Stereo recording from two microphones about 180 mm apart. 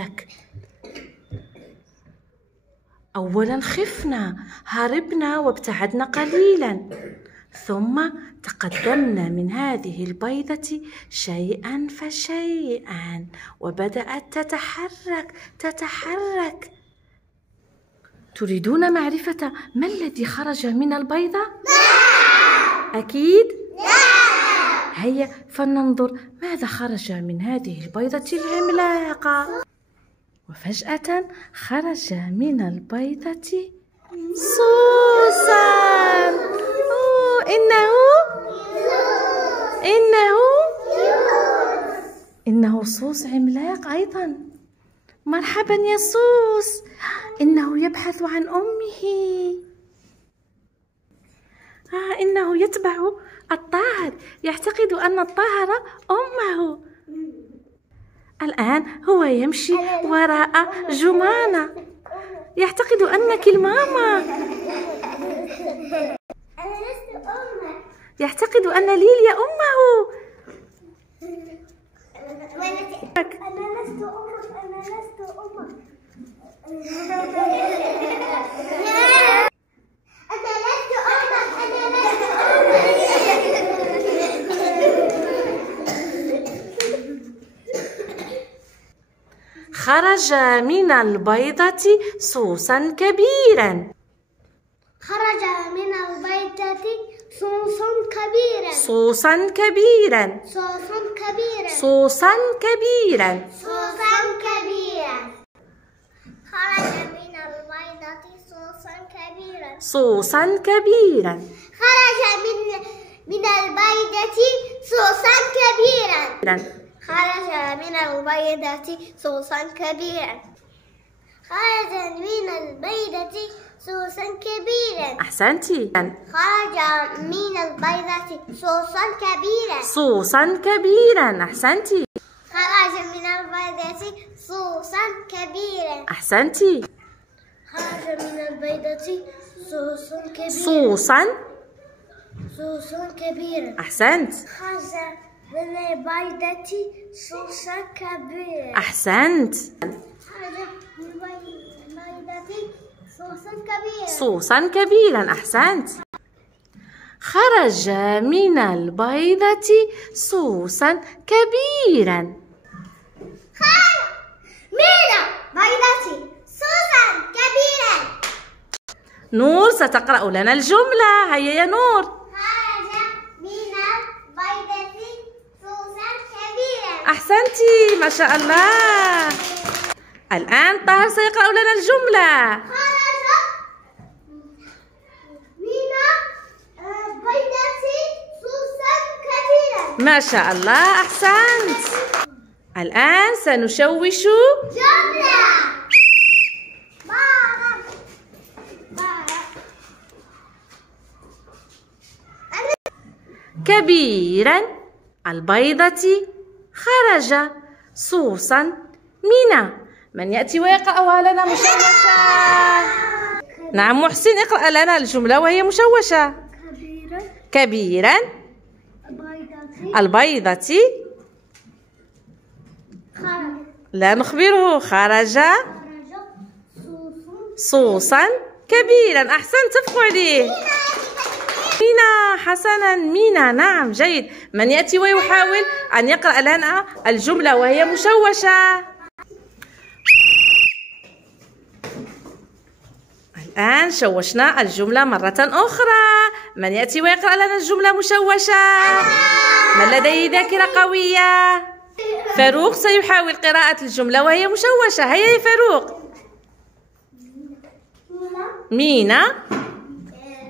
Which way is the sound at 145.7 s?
15° left (ahead or behind).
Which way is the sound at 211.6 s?
40° right (ahead or behind).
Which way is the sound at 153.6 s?
25° left (ahead or behind).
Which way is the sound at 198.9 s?
25° right (ahead or behind).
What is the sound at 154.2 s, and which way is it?
A woman's voice, 10° left (ahead or behind).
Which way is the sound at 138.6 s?
20° left (ahead or behind).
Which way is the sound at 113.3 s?
20° left (ahead or behind).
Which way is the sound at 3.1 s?
Centre (ahead or behind).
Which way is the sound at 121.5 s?
20° left (ahead or behind).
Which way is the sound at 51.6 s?
Centre (ahead or behind).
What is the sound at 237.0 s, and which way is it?
Speech, 5° left (ahead or behind).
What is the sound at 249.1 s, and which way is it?
Music, 25° right (ahead or behind).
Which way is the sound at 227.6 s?
5° left (ahead or behind).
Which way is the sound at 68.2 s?
10° left (ahead or behind).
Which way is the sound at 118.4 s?
20° left (ahead or behind).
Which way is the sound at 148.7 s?
Centre (ahead or behind).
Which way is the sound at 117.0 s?
15° left (ahead or behind).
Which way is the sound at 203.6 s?
5° left (ahead or behind).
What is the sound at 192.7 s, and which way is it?
A woman's voice, centre (ahead or behind).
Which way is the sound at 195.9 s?
5° left (ahead or behind).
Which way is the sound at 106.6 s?
20° left (ahead or behind).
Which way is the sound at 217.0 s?
5° left (ahead or behind).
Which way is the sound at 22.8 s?
5° right (ahead or behind).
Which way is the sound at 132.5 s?
20° left (ahead or behind).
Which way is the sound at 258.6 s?
5° left (ahead or behind).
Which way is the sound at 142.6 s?
25° left (ahead or behind).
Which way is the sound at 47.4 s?
15° left (ahead or behind).